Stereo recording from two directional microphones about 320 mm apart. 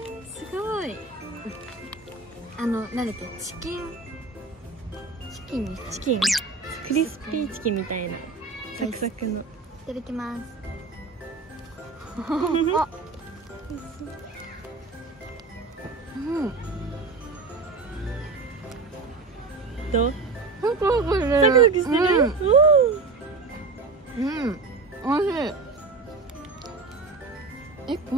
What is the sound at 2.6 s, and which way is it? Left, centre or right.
Music, centre.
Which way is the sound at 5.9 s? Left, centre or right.
Right.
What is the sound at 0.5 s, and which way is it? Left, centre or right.
Music, centre.